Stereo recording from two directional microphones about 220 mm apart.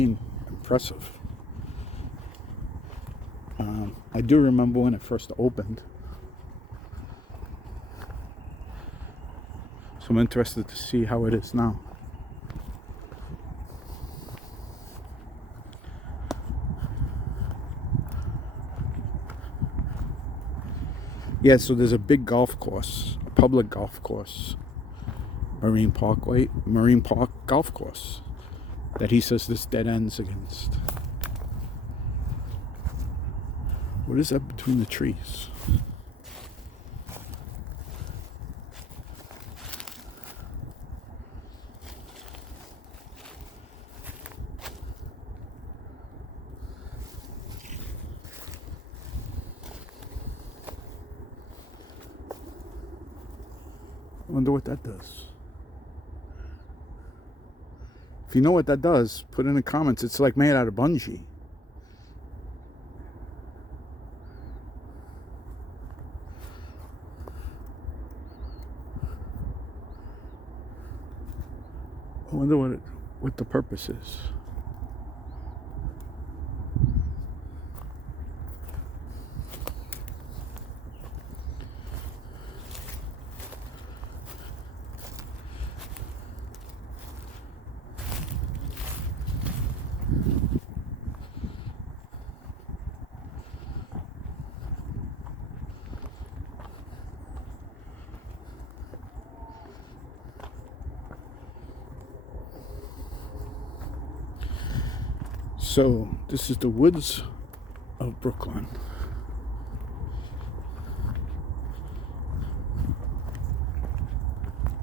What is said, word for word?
impressive. Um, I do remember when it first opened. So I'm interested to see how it is now. Yeah, so there's a big golf course, a public golf course, Marine Parkway, Marine Park Golf Course, that he says this dead ends against. What is that between the trees? I wonder what that does. If you know what that does, put in the comments. It's like made out of bungee. I wonder what it, what the purpose is. So, this is the woods of Brooklyn.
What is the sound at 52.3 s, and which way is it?
Vehicle, 15° right (ahead or behind).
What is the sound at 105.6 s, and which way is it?
Speech, 25° left (ahead or behind).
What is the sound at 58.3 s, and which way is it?
Speech, 20° left (ahead or behind).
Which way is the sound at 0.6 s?
25° left (ahead or behind).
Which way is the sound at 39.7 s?
5° left (ahead or behind).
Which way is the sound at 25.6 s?
25° left (ahead or behind).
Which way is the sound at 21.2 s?
20° left (ahead or behind).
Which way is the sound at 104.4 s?
20° left (ahead or behind).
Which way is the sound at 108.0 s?
25° left (ahead or behind).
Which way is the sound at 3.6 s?
30° left (ahead or behind).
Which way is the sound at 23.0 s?
25° left (ahead or behind).